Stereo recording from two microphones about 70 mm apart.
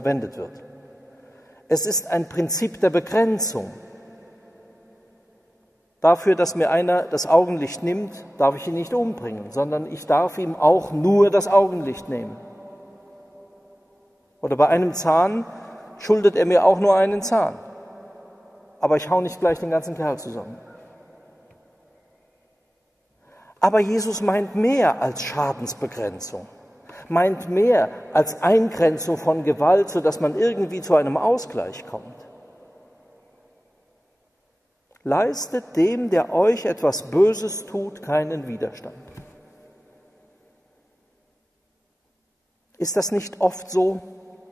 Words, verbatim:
verwendet wird. Es ist ein Prinzip der Begrenzung. Dafür, dass mir einer das Augenlicht nimmt, darf ich ihn nicht umbringen, sondern ich darf ihm auch nur das Augenlicht nehmen. Oder bei einem Zahn schuldet er mir auch nur einen Zahn. Aber ich hau nicht gleich den ganzen Kerl zusammen. Aber Jesus meint mehr als Schadensbegrenzung, meint mehr als Eingrenzung von Gewalt, sodass man irgendwie zu einem Ausgleich kommt. Leistet dem, der euch etwas Böses tut, keinen Widerstand. Ist das nicht oft so?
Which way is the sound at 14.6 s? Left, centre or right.
Left.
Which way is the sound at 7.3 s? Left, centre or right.
Left.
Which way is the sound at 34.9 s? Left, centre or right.
Left.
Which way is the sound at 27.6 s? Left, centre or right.
Left.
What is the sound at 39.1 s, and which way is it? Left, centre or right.
Power windows, left.